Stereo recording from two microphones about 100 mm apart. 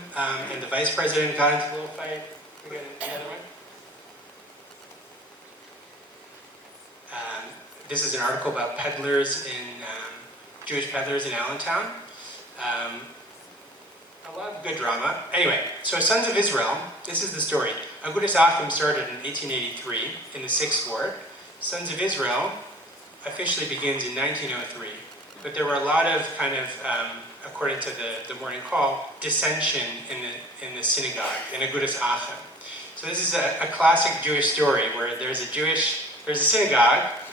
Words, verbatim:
um, and the vice president got into a little fight. We got the other one. Um, this is an article about peddlers in um, Jewish peddlers in Allentown. Um, a lot of good drama. Anyway, so Sons of Israel, this is the story. Agudas Achim started in eighteen eighty-three in the sixth ward. Sons of Israel officially begins in nineteen oh three. But there were a lot of kind of, um, according to the, the morning call, dissension in the in the synagogue, in Agudas Achim. So this is a, a classic Jewish story where there's a Jewish, there's a synagogue,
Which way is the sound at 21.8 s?
15° right (ahead or behind).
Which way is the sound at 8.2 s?
15° right (ahead or behind).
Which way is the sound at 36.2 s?
15° right (ahead or behind).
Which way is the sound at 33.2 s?
15° right (ahead or behind).